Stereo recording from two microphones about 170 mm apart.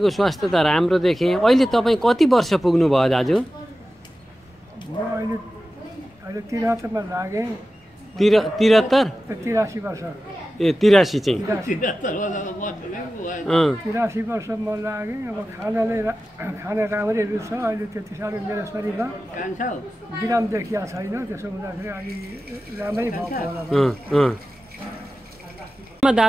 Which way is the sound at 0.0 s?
Centre (ahead or behind).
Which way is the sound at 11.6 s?
50° left (ahead or behind).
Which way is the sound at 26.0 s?
5° right (ahead or behind).